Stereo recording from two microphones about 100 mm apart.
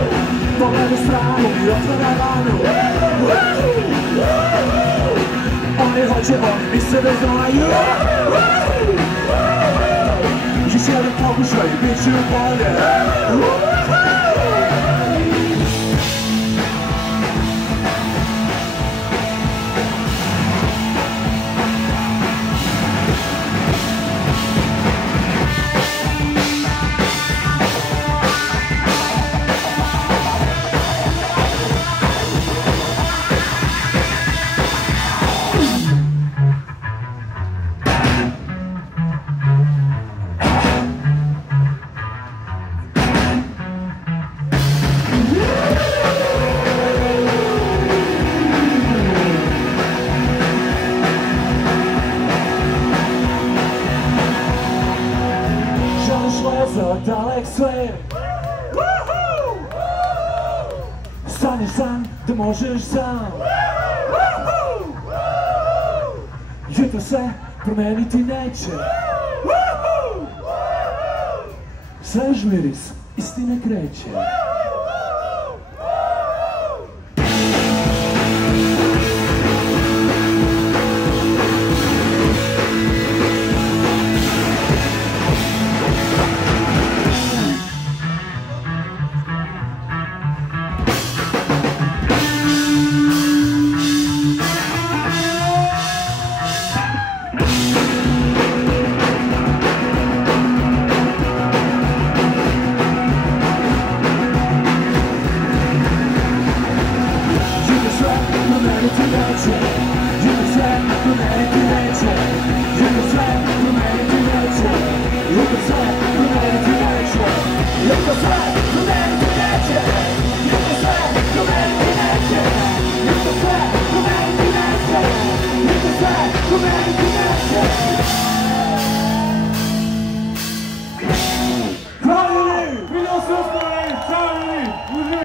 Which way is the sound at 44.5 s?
Centre (ahead or behind).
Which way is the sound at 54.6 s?
40° left (ahead or behind).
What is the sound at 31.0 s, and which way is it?
Music, 15° left (ahead or behind).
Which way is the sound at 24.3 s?
30° left (ahead or behind).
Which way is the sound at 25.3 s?
10° left (ahead or behind).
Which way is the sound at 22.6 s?
20° left (ahead or behind).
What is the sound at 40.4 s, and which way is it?
Music, 25° left (ahead or behind).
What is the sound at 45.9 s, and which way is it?
Music, 30° left (ahead or behind).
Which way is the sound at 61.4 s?
35° left (ahead or behind).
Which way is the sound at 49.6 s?
30° left (ahead or behind).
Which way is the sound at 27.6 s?
10° left (ahead or behind).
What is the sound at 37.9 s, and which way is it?
Music, 30° left (ahead or behind).